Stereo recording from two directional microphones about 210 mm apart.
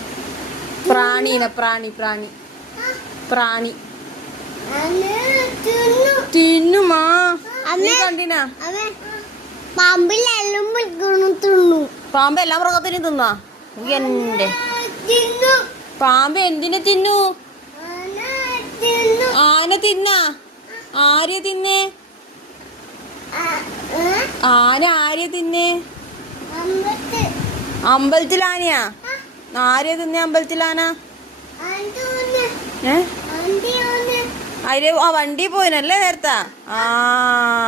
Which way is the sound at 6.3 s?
20° left (ahead or behind).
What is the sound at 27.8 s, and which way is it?
A woman's voice, 20° left (ahead or behind).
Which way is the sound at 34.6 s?
10° left (ahead or behind).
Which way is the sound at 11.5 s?
25° left (ahead or behind).